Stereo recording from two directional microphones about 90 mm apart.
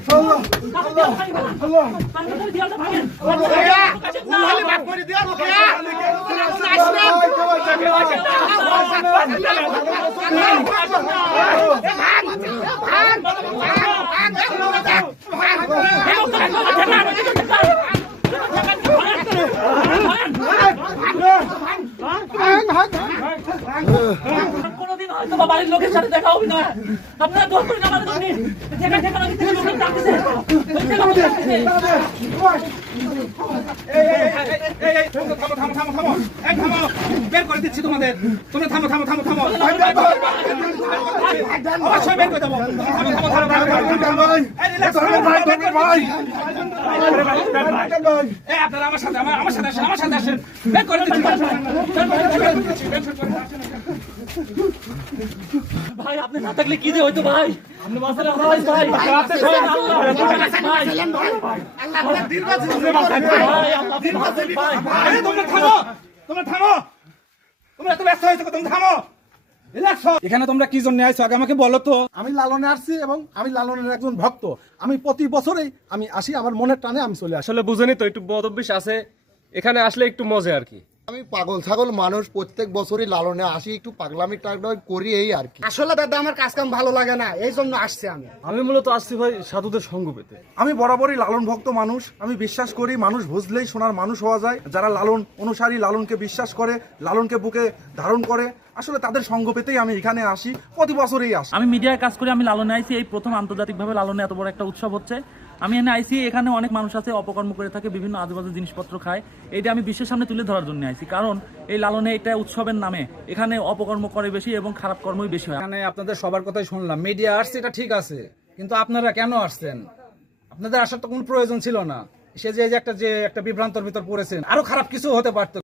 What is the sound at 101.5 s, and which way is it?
A man's voice, 20° right (ahead or behind).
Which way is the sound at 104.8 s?
15° right (ahead or behind).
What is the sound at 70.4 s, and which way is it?
Speech, 65° right (ahead or behind).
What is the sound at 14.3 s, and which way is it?
Chatter, 35° right (ahead or behind).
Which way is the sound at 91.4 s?
40° right (ahead or behind).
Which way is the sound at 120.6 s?
45° right (ahead or behind).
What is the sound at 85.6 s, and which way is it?
Speech, 40° right (ahead or behind).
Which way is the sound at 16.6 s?
10° right (ahead or behind).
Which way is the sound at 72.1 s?
40° right (ahead or behind).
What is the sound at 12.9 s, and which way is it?
Chatter, 40° right (ahead or behind).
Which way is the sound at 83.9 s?
45° right (ahead or behind).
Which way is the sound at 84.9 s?
30° right (ahead or behind).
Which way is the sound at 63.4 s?
35° right (ahead or behind).